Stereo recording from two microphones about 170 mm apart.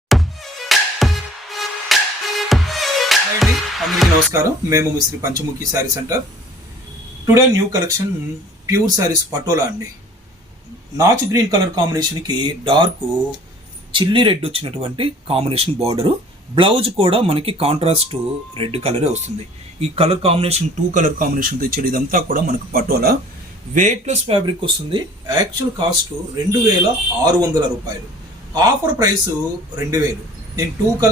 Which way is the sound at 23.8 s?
45° right (ahead or behind).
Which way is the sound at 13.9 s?
30° right (ahead or behind).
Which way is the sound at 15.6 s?
35° right (ahead or behind).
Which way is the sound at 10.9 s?
20° right (ahead or behind).